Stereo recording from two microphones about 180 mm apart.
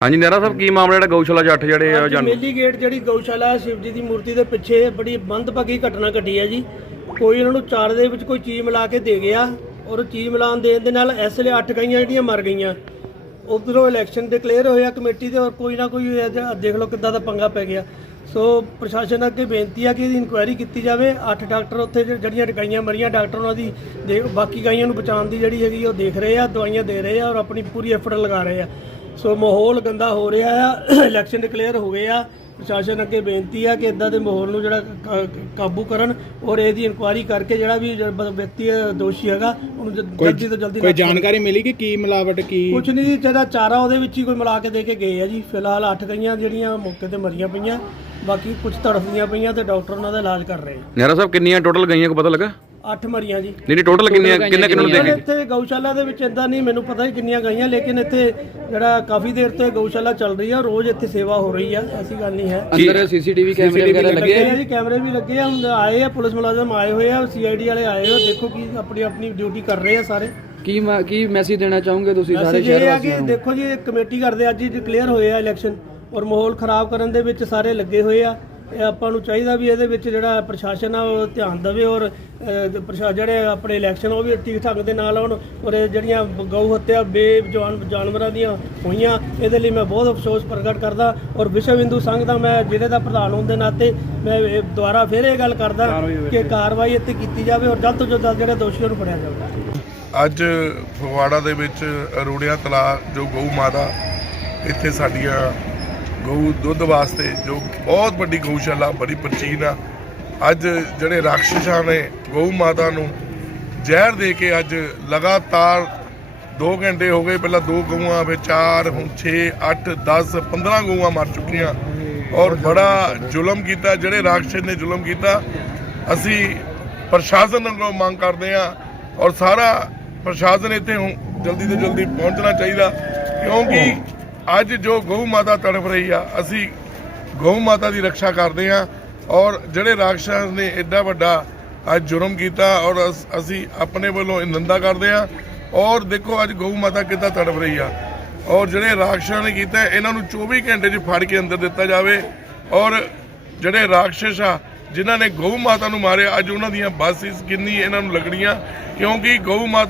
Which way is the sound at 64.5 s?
30° left (ahead or behind).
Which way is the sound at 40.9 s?
55° left (ahead or behind).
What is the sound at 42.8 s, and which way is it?
A man's voice, 30° left (ahead or behind).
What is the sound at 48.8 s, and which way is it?
Speech, 30° left (ahead or behind).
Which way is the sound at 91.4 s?
30° left (ahead or behind).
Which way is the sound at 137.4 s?
5° left (ahead or behind).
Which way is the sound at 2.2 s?
35° left (ahead or behind).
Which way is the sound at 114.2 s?
5° left (ahead or behind).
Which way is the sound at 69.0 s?
40° left (ahead or behind).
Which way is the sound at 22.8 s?
30° left (ahead or behind).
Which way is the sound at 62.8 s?
35° right (ahead or behind).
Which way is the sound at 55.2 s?
35° left (ahead or behind).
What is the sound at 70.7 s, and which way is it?
A man's voice, 30° right (ahead or behind).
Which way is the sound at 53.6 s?
Centre (ahead or behind).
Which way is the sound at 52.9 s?
35° left (ahead or behind).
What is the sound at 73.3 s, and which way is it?
Speech, 35° left (ahead or behind).